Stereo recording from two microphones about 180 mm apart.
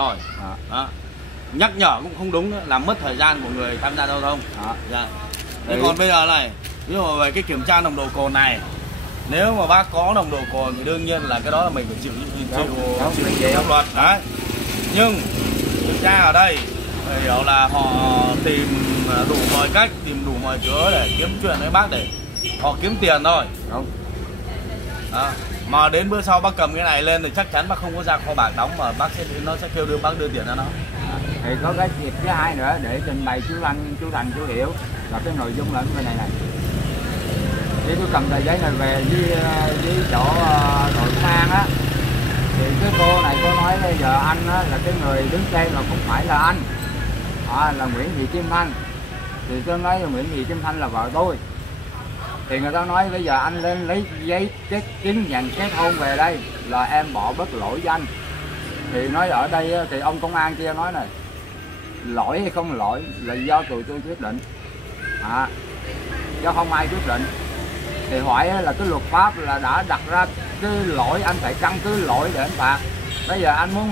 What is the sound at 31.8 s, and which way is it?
Speech, 15° left (ahead or behind).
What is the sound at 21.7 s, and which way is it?
A man's voice, 30° right (ahead or behind).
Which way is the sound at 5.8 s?
30° right (ahead or behind).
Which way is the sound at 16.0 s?
40° right (ahead or behind).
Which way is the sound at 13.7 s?
35° right (ahead or behind).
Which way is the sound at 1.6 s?
25° right (ahead or behind).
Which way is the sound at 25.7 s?
30° right (ahead or behind).